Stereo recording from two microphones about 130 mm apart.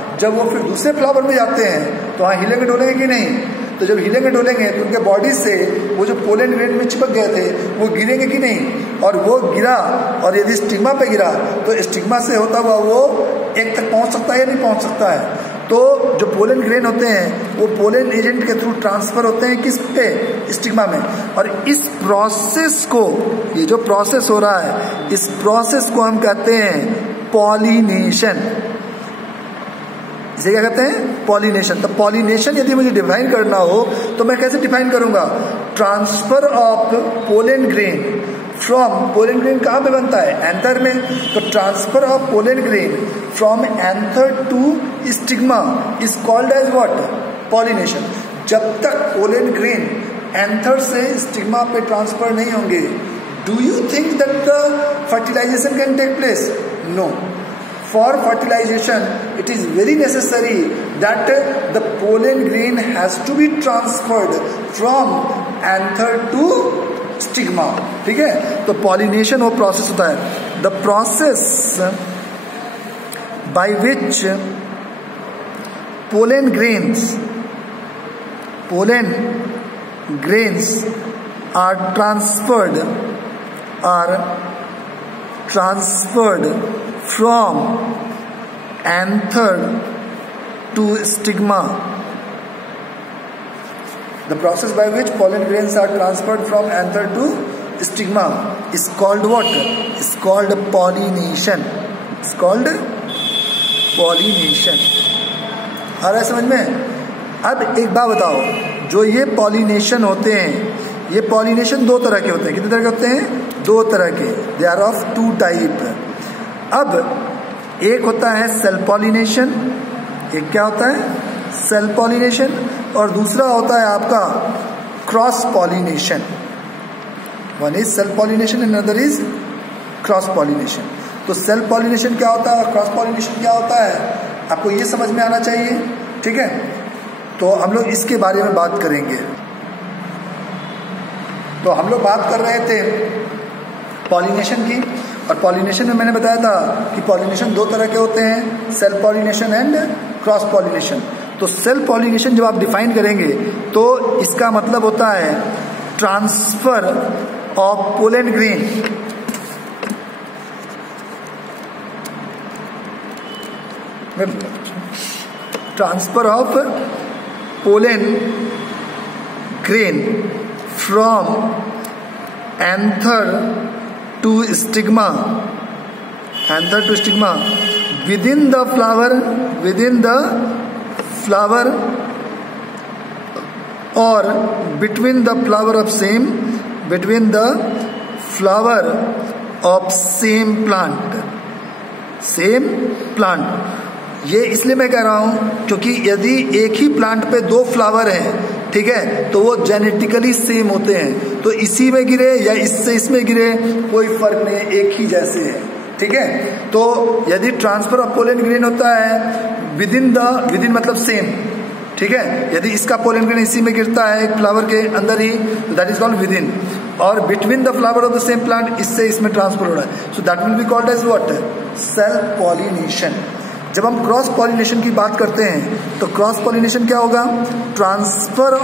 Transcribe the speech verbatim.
जब वो फिर दूसरे फ्लावर में जाते हैं तो हाँ हिलेंगे डोलेंगे कि नहीं, तो जब हिलेंगे डोलेंगे तो उनके बॉडी से वो जो पोलन ग्रेन में चिपक गए थे वो गिरेंगे कि नहीं, और वो गिरा और यदि स्टिग्मा पे गिरा तो स्टिग्मा से होता हुआ वो एक तक पहुंच सकता है या नहीं पहुंच सकता है। तो जो पोलन ग्रेन होते हैं वो पोलन एजेंट के थ्रू ट्रांसफर होते हैं किस पे, स्टिग्मा में, और इस प्रोसेस को, ये जो प्रोसेस हो रहा है इस प्रोसेस को हम कहते हैं पॉलिनेशन। इसे क्या कहते हैं, पॉलिनेशन। तो पॉलिनेशन यदि मुझे डिफाइन करना हो तो मैं कैसे डिफाइन करूंगा, transfer of pollen grain from, pollen grain कहाँ पे बनता है, एंथर में, तो transfer of pollen grain from anther to stigma is called as what, pollination. जब तक पोलन ग्रेन एंथर से स्टिग्मा पे ट्रांसफर नहीं होंगे, do you think that the fertilisation can take place, no. For fertilization, it is very necessary that the pollen grain has to be transferred from anther to stigma, ठीक है। तो pollination वो process होता है, the process by which pollen grains, pollen grains are transferred, are transferred from anther to stigma. The process by which pollen grains are transferred from anther to stigma is called what? Is called pollination. It's called pollination. आ रहा है समझ में? अब एक बात बताओ, जो ये pollination होते हैं, ये pollination दो तरह के होते हैं। कितने तरह के होते हैं? दो तरह के। They are of two type. अब एक होता है सेल्फ पॉलिनेशन, एक क्या होता है, सेल्फ पॉलिनेशन, और दूसरा होता है आपका cross pollination. One is self pollination and other is cross pollination. तो सेल्फ पॉलिनेशन क्या होता है और क्रॉस पॉलिनेशन क्या होता है, आपको ये समझ में आना चाहिए, ठीक है। तो हम लोग इसके बारे में बात करेंगे। तो हम लोग बात कर रहे थे पॉलिनेशन की, और पॉलिनेशन में मैंने बताया था कि पॉलिनेशन दो तरह के होते हैं, self pollination and cross pollination. तो सेल्फ पॉलिनेशन जब आप डिफाइन करेंगे तो इसका मतलब होता है transfer of pollen grain, transfer of pollen grain from anther to stigma, anther to stigma within the flower, within the flower or between the flower of same, between the flower of same plant, same plant। ये इसलिए मैं कह रहा हूं क्योंकि यदि एक ही plant पे दो फ्लावर हैं, ठीक है, तो वो जेनेटिकली सेम होते हैं, तो इसी में गिरे या इससे इसमें गिरे कोई फर्क नहीं है, एक ही जैसे है, ठीक है। तो यदि ट्रांसफर ऑफ पोलन ग्रेन होता है with in the, with in मतलब सेम, ठीक है, यदि इसका पोलन ग्रेन इसी में गिरता है एक फ्लावर के अंदर ही, that is called with in, और between the flower of the same plant इससे इसमें ट्रांसफर हो रहा है, so that will be called as what, self pollination. जब हम क्रॉस पॉलिनेशन की बात करते हैं तो क्रॉस पॉलिनेशन क्या होगा, ट्रांसफर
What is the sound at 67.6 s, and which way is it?
A man's voice, 15° right (ahead or behind).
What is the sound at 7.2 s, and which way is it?
A man's voice, 25° right (ahead or behind).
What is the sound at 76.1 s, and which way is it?
A man's voice, 10° right (ahead or behind).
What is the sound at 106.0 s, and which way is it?
A man's voice, 20° right (ahead or behind).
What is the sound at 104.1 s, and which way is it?
A man's voice, 15° right (ahead or behind).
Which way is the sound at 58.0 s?
15° right (ahead or behind).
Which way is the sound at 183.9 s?
10° right (ahead or behind).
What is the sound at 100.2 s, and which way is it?
A man's voice, 25° right (ahead or behind).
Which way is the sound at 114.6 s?
20° right (ahead or behind).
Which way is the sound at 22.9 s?
10° right (ahead or behind).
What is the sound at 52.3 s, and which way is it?
A man's voice, 25° right (ahead or behind).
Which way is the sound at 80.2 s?
10° right (ahead or behind).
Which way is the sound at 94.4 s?
15° right (ahead or behind).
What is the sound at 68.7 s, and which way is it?
A man's voice, 10° right (ahead or behind).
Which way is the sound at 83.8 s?
15° right (ahead or behind).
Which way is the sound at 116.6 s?
15° right (ahead or behind).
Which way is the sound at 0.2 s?
15° right (ahead or behind).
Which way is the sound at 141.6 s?
15° right (ahead or behind).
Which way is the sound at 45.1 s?
15° right (ahead or behind).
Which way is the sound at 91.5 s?
10° right (ahead or behind).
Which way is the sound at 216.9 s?
10° right (ahead or behind).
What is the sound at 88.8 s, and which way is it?
A man's voice, 10° right (ahead or behind).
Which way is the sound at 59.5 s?
5° right (ahead or behind).